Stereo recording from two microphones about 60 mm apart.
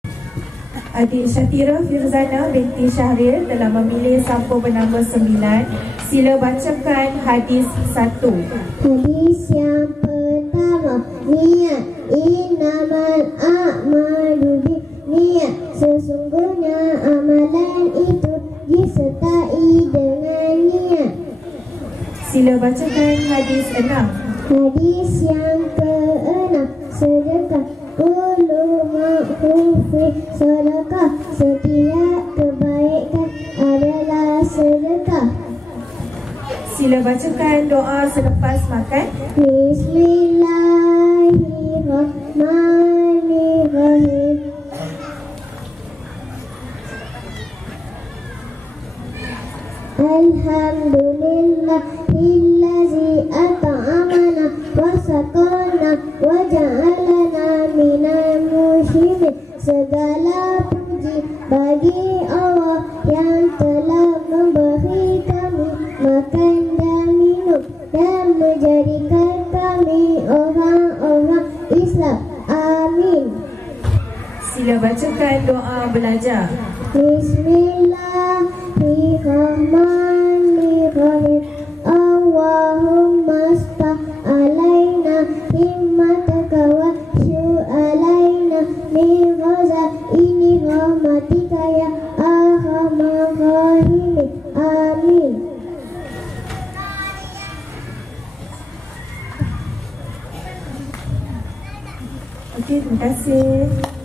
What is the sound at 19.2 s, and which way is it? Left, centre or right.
Child singing, right.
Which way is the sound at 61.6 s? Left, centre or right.
Right.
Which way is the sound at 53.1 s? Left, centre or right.
Right.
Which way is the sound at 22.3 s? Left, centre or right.
Right.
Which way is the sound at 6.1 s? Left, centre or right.
Right.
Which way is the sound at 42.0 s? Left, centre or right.
Centre.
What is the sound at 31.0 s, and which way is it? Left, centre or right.
Music, centre.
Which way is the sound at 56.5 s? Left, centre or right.
Right.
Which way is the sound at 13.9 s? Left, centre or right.
Right.